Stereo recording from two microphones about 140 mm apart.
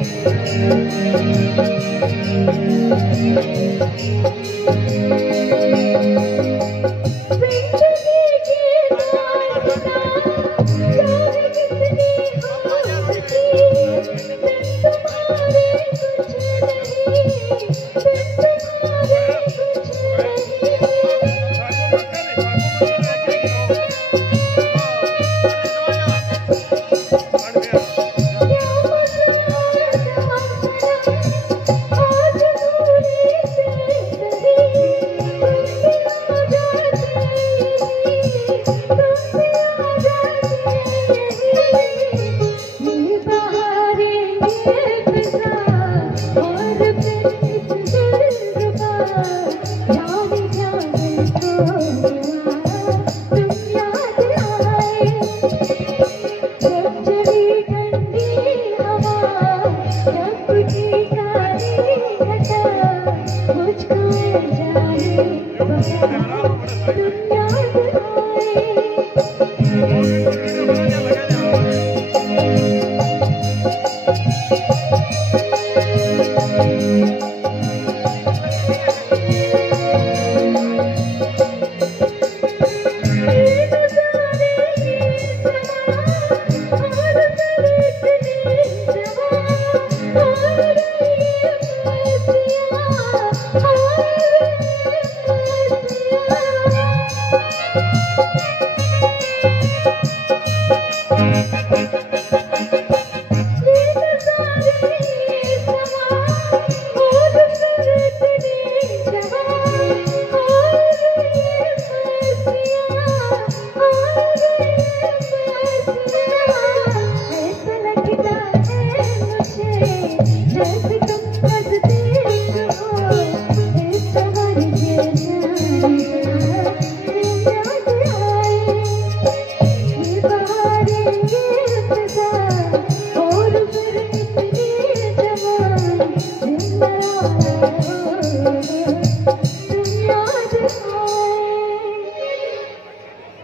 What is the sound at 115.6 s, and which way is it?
Music, 25° right (ahead or behind).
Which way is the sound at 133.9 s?
25° right (ahead or behind).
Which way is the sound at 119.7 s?
20° right (ahead or behind).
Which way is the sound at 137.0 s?
25° right (ahead or behind).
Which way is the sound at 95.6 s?
25° right (ahead or behind).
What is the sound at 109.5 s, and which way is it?
Music, 20° right (ahead or behind).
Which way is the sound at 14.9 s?
30° right (ahead or behind).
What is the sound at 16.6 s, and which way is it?
Music, 25° right (ahead or behind).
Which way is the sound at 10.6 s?
25° right (ahead or behind).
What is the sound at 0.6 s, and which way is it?
Music, 25° right (ahead or behind).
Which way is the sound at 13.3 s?
25° right (ahead or behind).